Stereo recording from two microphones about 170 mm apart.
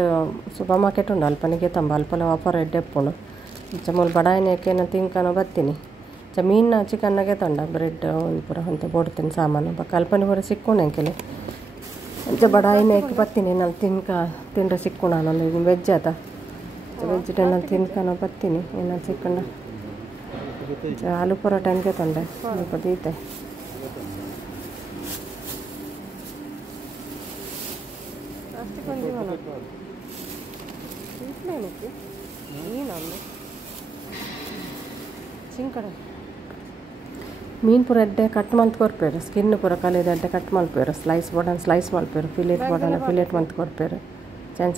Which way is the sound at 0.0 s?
10° left (ahead or behind).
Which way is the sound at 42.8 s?
10° right (ahead or behind).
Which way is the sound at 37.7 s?
5° left (ahead or behind).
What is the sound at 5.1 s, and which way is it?
A woman's voice, 15° left (ahead or behind).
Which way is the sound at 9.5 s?
15° left (ahead or behind).